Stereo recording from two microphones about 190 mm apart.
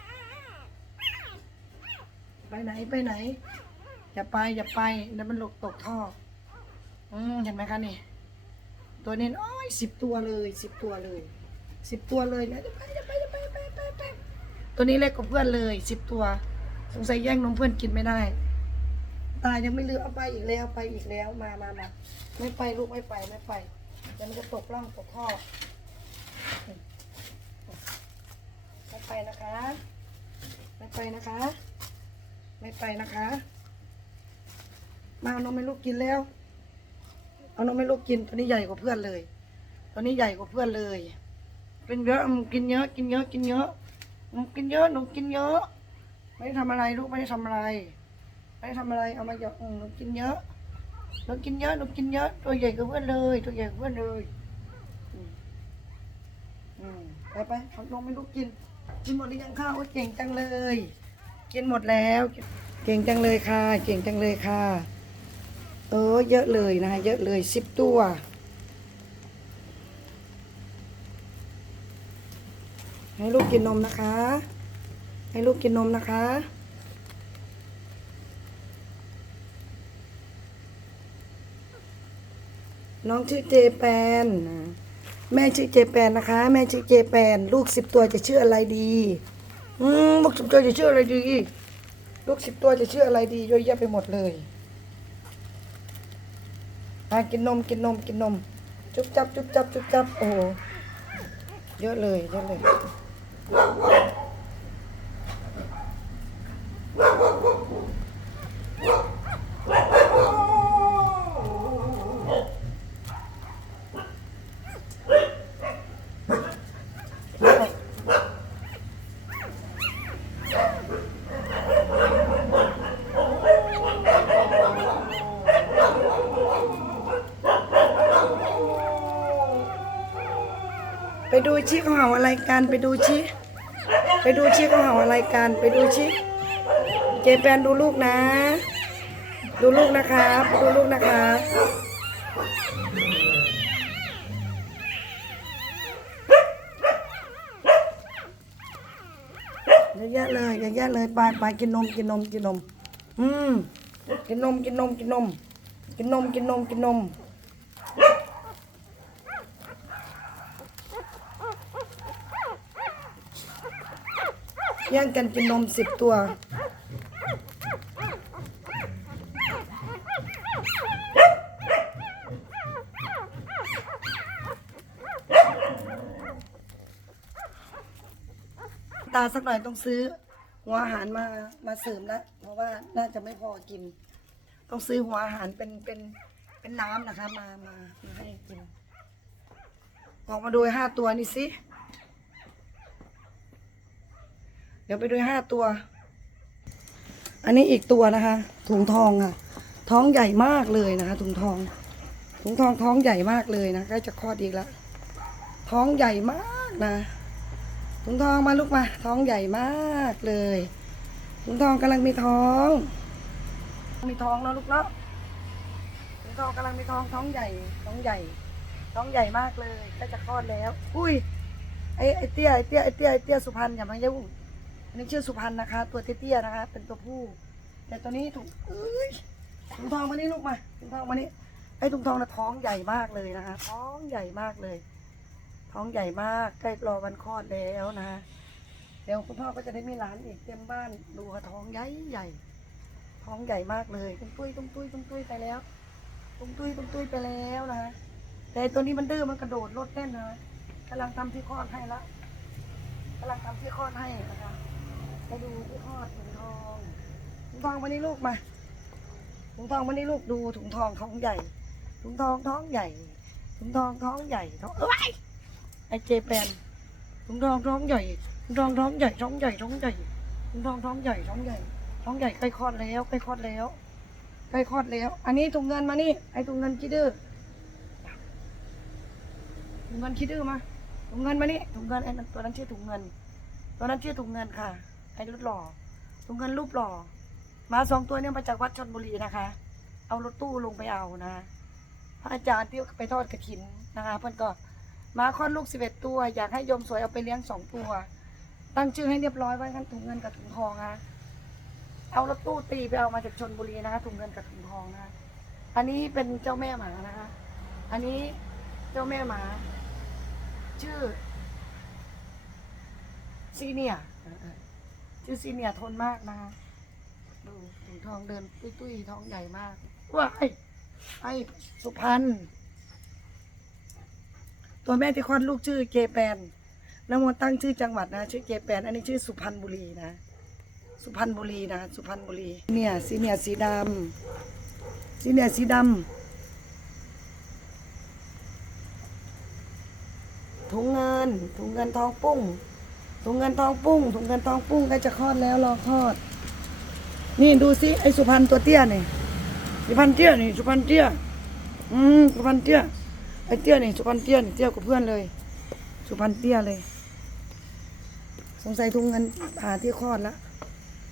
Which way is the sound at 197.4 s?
10° right (ahead or behind).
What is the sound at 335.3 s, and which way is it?
Speech, 15° right (ahead or behind).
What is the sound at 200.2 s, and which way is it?
Speech, 10° right (ahead or behind).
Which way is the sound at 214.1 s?
5° left (ahead or behind).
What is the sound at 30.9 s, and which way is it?
Speech, 15° right (ahead or behind).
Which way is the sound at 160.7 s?
15° right (ahead or behind).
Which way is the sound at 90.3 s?
15° right (ahead or behind).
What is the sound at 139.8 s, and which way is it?
Speech, 10° right (ahead or behind).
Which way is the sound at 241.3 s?
15° left (ahead or behind).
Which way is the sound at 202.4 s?
15° right (ahead or behind).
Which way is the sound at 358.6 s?
20° right (ahead or behind).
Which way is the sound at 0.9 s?
10° right (ahead or behind).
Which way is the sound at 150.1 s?
10° right (ahead or behind).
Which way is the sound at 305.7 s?
10° left (ahead or behind).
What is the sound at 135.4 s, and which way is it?
Speech, 5° right (ahead or behind).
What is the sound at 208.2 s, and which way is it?
A woman's voice, 5° left (ahead or behind).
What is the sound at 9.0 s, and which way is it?
A woman's voice, centre (ahead or behind).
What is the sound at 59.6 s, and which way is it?
A woman's voice, 5° right (ahead or behind).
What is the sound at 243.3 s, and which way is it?
Speech, 15° left (ahead or behind).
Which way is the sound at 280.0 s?
Centre (ahead or behind).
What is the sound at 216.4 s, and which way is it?
Speech, 15° left (ahead or behind).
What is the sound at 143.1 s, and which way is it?
Music, 5° right (ahead or behind).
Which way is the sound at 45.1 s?
5° right (ahead or behind).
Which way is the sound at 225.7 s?
10° left (ahead or behind).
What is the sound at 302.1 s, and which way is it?
Speech, 15° left (ahead or behind).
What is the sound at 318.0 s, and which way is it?
A woman's voice, 20° left (ahead or behind).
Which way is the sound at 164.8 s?
10° right (ahead or behind).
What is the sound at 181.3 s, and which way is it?
Speech, 30° right (ahead or behind).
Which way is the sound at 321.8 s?
10° right (ahead or behind).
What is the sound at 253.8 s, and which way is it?
Speech, 15° left (ahead or behind).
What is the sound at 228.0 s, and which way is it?
Speech, 5° left (ahead or behind).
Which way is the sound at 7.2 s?
Centre (ahead or behind).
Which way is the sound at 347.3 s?
25° right (ahead or behind).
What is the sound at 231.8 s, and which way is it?
Speech, 15° left (ahead or behind).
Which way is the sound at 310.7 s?
15° left (ahead or behind).